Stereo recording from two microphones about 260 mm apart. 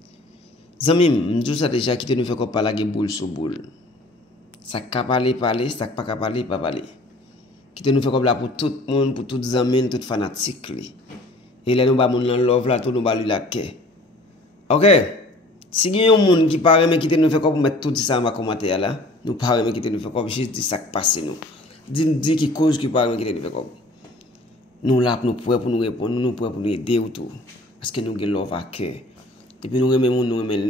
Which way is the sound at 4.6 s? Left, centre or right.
Centre.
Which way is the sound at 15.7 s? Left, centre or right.
Centre.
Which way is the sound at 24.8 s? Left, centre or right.
Centre.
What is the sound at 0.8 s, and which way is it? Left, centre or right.
Speech, centre.